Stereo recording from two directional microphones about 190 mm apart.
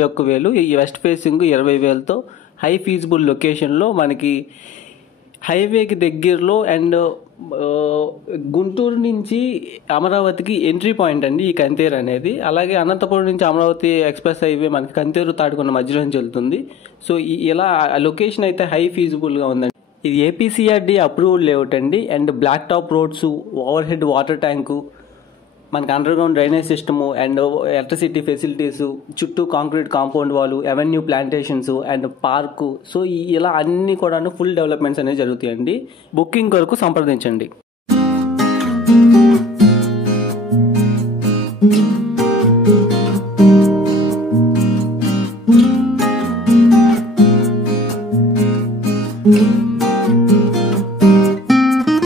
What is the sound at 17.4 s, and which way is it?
A man's voice, 35° left (ahead or behind).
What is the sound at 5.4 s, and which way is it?
Speech, 40° left (ahead or behind).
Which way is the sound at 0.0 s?
40° left (ahead or behind).